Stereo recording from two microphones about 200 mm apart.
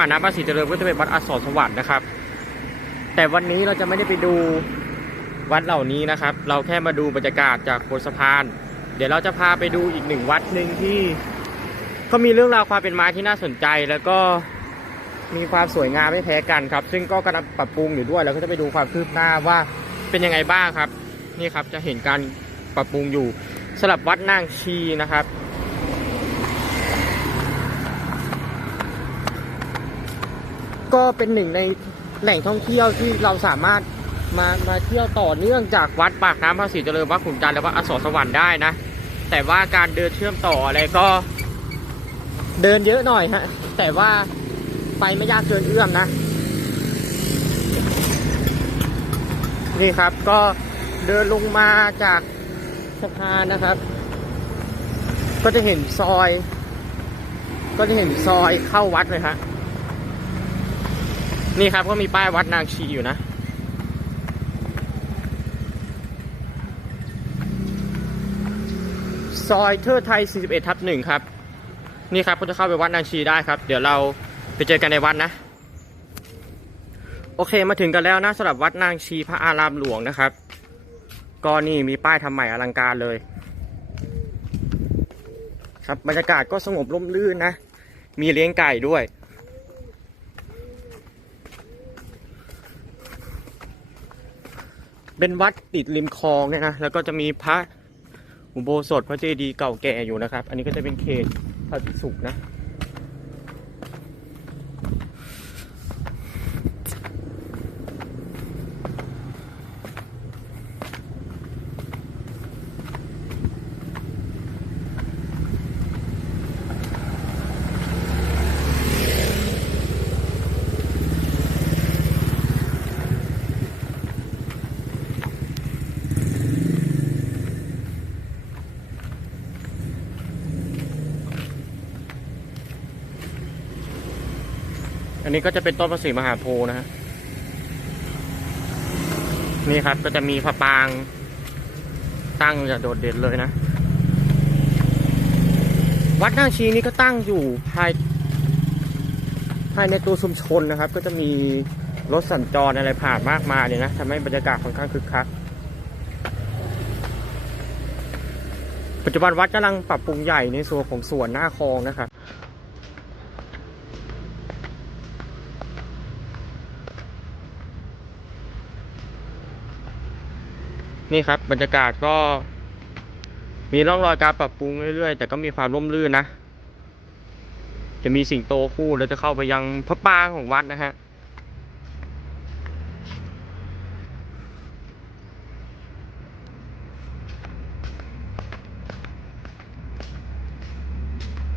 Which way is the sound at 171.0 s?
Centre (ahead or behind).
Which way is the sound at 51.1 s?
15° left (ahead or behind).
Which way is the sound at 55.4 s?
15° left (ahead or behind).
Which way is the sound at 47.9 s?
40° left (ahead or behind).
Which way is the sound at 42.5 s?
20° left (ahead or behind).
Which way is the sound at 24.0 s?
10° left (ahead or behind).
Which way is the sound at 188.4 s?
Centre (ahead or behind).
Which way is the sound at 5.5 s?
5° left (ahead or behind).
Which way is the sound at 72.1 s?
Centre (ahead or behind).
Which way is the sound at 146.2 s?
Centre (ahead or behind).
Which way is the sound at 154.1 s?
10° left (ahead or behind).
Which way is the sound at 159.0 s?
5° left (ahead or behind).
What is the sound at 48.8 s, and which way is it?
Vehicle, 15° left (ahead or behind).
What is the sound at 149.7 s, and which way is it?
Speech, 15° left (ahead or behind).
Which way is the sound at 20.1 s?
Centre (ahead or behind).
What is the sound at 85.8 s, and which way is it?
A man's voice, 15° right (ahead or behind).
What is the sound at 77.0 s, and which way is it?
A man's voice, 5° right (ahead or behind).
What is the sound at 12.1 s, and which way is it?
Speech, 10° left (ahead or behind).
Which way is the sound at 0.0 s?
5° right (ahead or behind).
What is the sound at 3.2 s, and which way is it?
Speech, 10° left (ahead or behind).